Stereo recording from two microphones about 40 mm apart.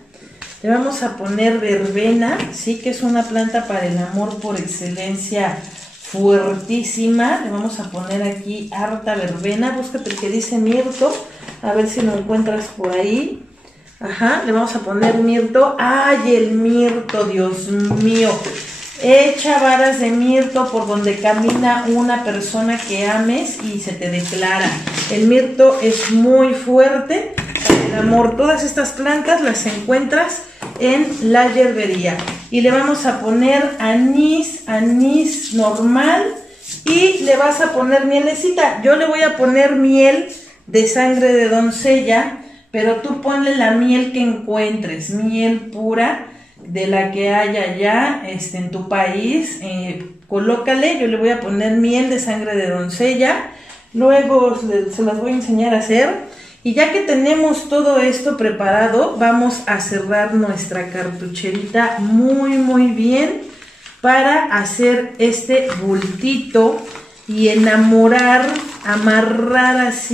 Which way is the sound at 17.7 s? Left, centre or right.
Centre.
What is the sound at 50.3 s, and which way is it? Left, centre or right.
Speech, left.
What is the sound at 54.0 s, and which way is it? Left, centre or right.
A woman's voice, centre.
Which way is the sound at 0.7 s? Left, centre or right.
Centre.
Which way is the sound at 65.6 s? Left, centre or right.
Centre.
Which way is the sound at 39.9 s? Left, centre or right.
Centre.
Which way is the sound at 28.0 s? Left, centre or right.
Centre.